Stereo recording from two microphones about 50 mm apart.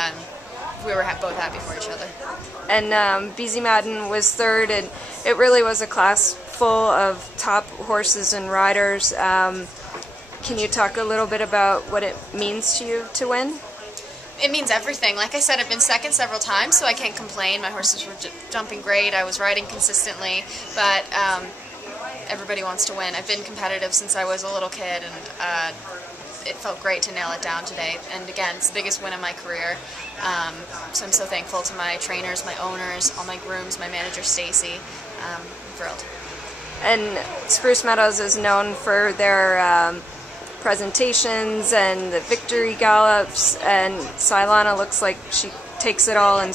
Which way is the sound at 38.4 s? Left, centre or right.
Centre.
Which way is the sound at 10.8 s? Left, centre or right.
Centre.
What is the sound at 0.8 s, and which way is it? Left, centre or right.
A woman's voice, centre.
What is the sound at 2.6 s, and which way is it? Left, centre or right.
A woman's voice, left.